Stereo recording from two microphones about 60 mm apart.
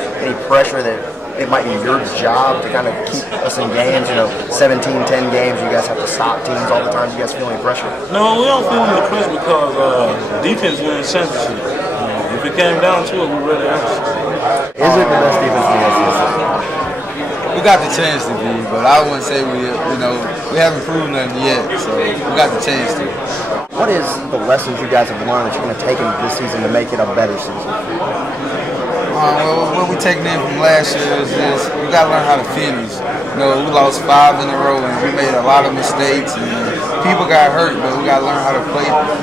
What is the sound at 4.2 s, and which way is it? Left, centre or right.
Speech, left.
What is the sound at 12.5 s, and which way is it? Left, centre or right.
A man's voice, centre.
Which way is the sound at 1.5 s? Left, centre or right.
Left.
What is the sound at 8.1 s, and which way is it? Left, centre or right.
A man's voice, centre.